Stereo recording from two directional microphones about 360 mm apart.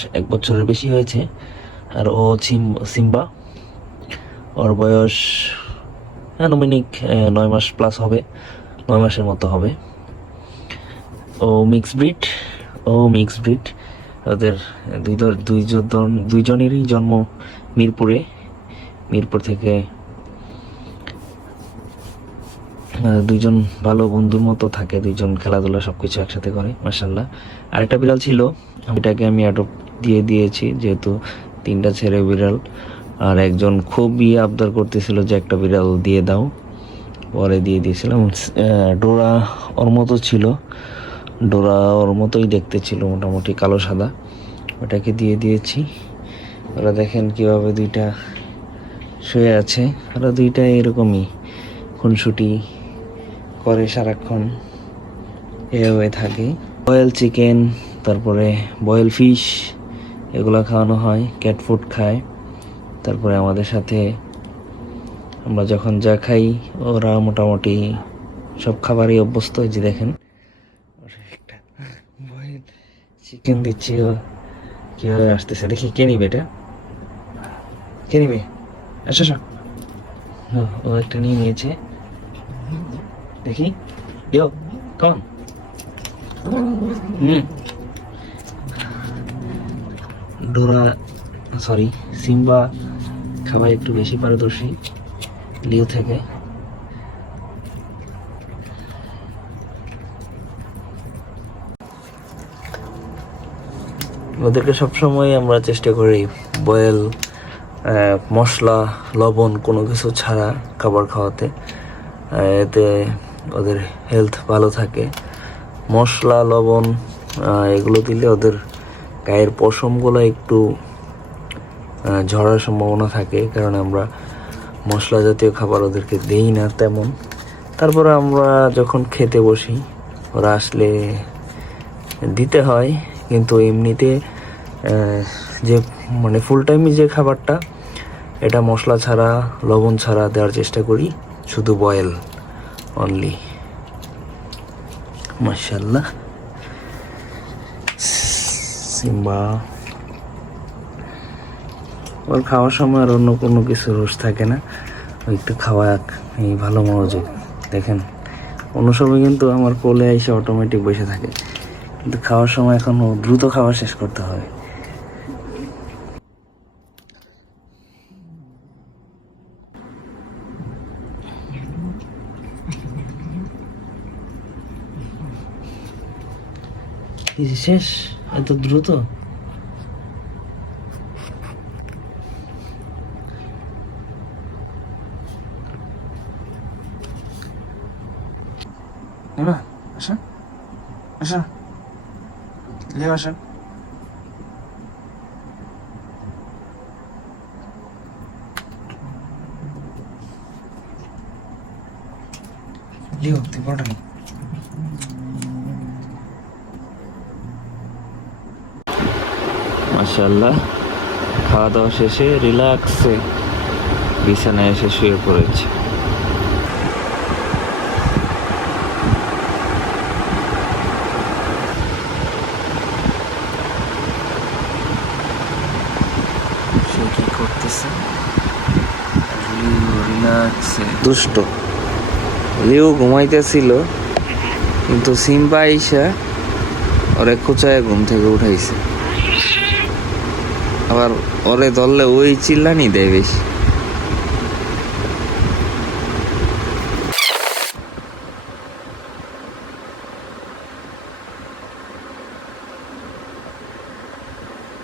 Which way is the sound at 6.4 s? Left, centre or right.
Centre.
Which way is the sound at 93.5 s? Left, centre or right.
Left.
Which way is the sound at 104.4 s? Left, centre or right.
Centre.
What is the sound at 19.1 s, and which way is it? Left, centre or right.
Speech, centre.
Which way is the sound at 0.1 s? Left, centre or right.
Centre.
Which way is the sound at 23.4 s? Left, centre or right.
Centre.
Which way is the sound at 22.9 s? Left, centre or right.
Centre.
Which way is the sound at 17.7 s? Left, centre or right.
Centre.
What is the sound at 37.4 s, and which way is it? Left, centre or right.
Speech, centre.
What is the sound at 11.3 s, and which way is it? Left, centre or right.
Speech, centre.